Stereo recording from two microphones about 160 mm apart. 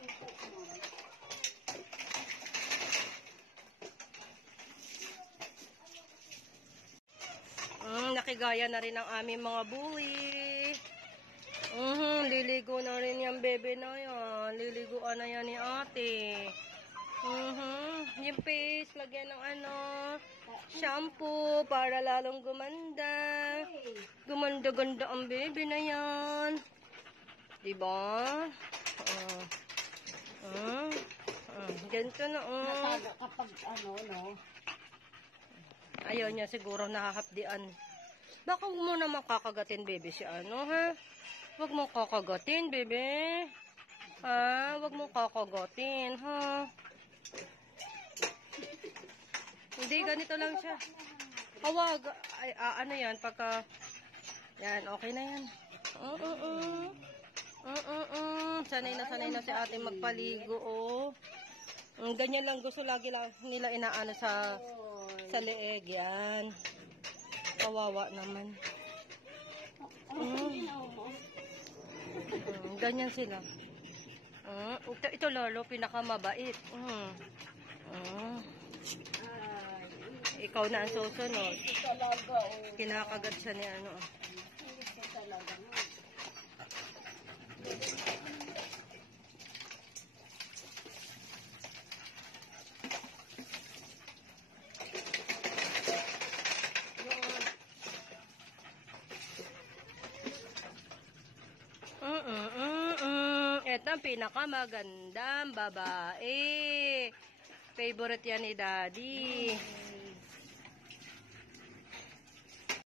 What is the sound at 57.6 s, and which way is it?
Speech, 20° right (ahead or behind).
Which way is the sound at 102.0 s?
10° right (ahead or behind).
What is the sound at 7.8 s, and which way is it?
A man's voice, centre (ahead or behind).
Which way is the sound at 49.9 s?
15° right (ahead or behind).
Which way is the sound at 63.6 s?
25° right (ahead or behind).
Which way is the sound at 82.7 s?
10° right (ahead or behind).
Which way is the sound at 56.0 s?
35° right (ahead or behind).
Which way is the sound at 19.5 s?
5° right (ahead or behind).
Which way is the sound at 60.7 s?
40° right (ahead or behind).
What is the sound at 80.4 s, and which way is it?
Speech, 10° right (ahead or behind).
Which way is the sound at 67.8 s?
40° right (ahead or behind).